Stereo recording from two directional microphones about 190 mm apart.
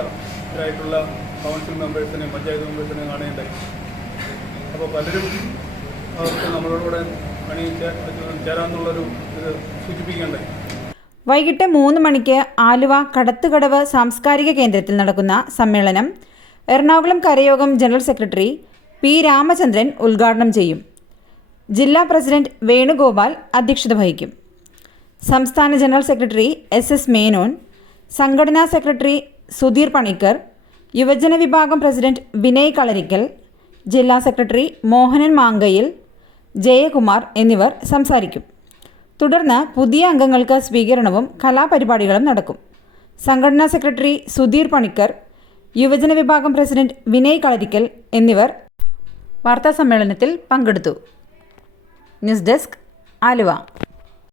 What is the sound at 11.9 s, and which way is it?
Speech, 20° left (ahead or behind).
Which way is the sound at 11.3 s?
20° left (ahead or behind).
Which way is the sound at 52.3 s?
15° left (ahead or behind).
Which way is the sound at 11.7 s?
10° left (ahead or behind).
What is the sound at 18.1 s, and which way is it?
A woman's voice, 25° left (ahead or behind).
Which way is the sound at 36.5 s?
25° left (ahead or behind).